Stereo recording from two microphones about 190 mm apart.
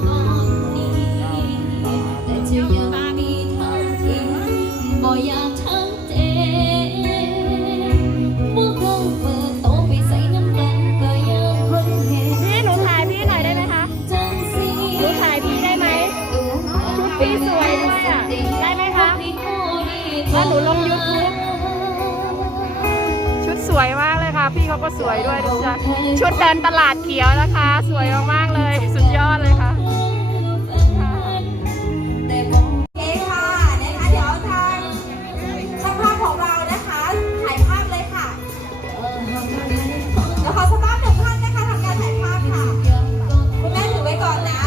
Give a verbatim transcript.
แต่เธอยังมีทางที่บ่อยากทำเต็มเมื่อเขาเปิดโตไปใส่น้ำกันก็ยังคนเห็นพี่หนูถ่ายพี่หน่อยได้ไหมคะหนูถ่ายพี่ได้ไหมชุดพี่สวยด้วยอ่ะได้ไหมคะแล้วหนูลงยูทูบชุดสวยมากเลยค่ะพี่เขาก็สวยด้วยดูจ้ะชุดเดินตลาดเขียวนะคะสวยมากๆเลยสุดยอดเลยค่ะขอสตาร์ทหนึ่งท่านนะคะทำการถ่ายภาพค่ะคุณแม่ถือไว้ก่อนนะ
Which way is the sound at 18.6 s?
30° right (ahead or behind).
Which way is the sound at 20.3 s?
30° right (ahead or behind).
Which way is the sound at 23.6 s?
10° right (ahead or behind).